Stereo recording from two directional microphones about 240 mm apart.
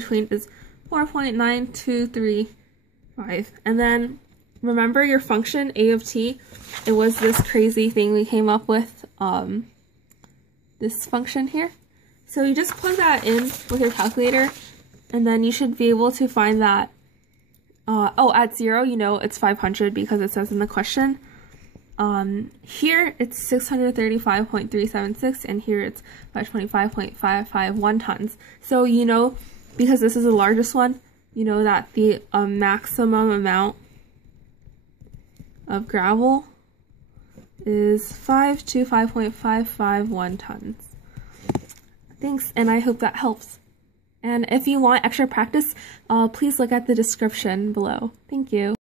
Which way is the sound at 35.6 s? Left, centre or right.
Right.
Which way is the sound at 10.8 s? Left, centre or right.
Right.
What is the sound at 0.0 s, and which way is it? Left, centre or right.
A woman's voice, right.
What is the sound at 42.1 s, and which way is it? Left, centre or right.
Speech, right.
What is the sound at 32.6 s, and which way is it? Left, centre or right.
Speech, right.